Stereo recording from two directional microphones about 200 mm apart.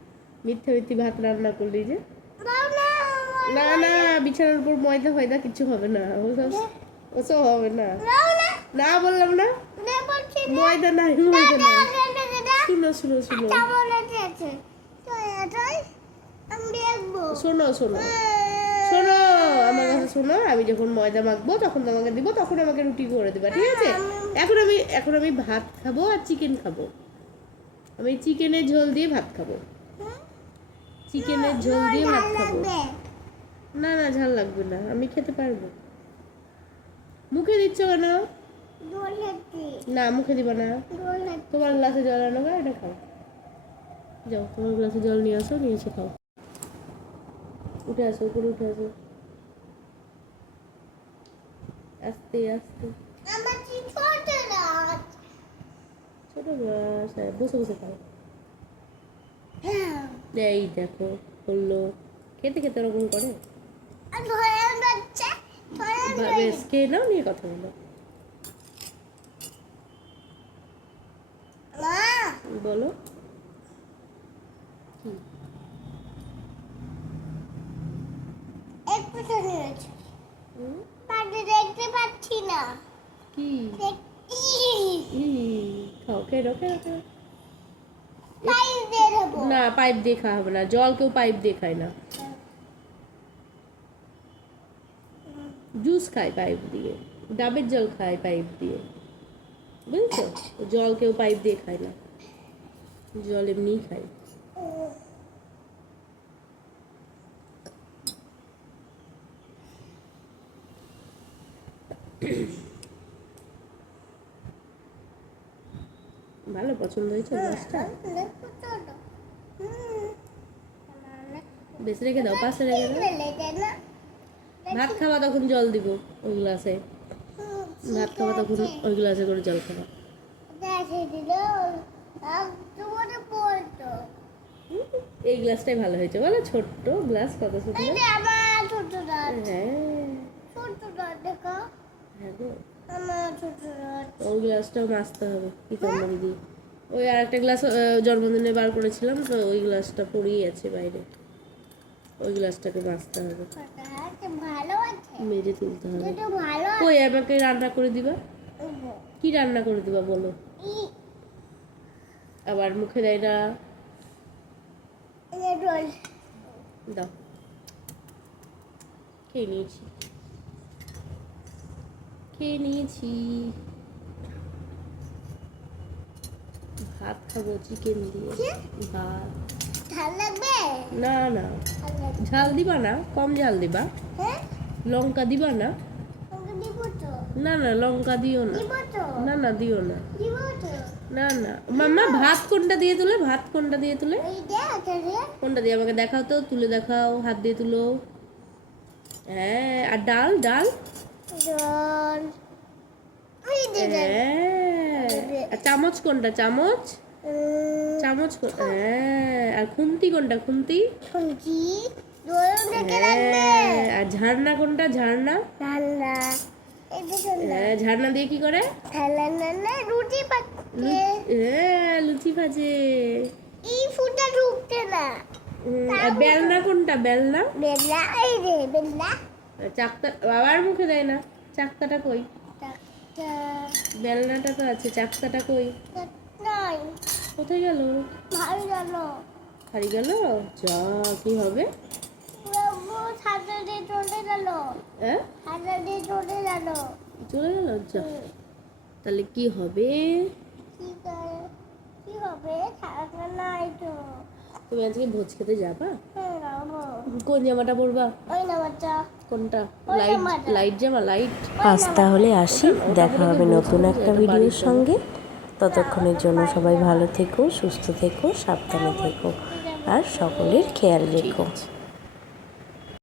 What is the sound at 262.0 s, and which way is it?
A woman's voice, 25° left (ahead or behind).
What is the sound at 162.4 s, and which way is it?
Speech, 45° right (ahead or behind).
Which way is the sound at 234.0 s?
45° right (ahead or behind).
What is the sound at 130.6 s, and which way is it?
Child singing, 5° right (ahead or behind).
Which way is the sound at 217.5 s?
45° right (ahead or behind).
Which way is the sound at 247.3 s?
50° right (ahead or behind).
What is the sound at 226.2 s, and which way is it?
A woman's voice, 45° right (ahead or behind).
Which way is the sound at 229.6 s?
45° right (ahead or behind).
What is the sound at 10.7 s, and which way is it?
A woman's voice, 45° left (ahead or behind).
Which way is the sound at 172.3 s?
45° right (ahead or behind).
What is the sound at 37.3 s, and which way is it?
A woman's voice, 45° left (ahead or behind).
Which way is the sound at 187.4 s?
50° right (ahead or behind).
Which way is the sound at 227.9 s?
10° left (ahead or behind).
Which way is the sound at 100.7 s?
45° right (ahead or behind).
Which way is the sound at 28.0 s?
45° left (ahead or behind).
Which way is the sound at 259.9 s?
45° right (ahead or behind).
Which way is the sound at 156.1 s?
10° right (ahead or behind).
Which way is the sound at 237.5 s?
45° right (ahead or behind).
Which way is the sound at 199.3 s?
50° right (ahead or behind).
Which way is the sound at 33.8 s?
50° left (ahead or behind).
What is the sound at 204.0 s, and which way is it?
A child's voice, 50° right (ahead or behind).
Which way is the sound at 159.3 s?
45° right (ahead or behind).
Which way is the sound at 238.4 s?
Centre (ahead or behind).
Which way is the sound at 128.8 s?
45° right (ahead or behind).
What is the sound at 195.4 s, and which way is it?
Speech, 45° right (ahead or behind).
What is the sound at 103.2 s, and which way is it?
A woman's voice, 45° right (ahead or behind).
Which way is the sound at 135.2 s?
45° right (ahead or behind).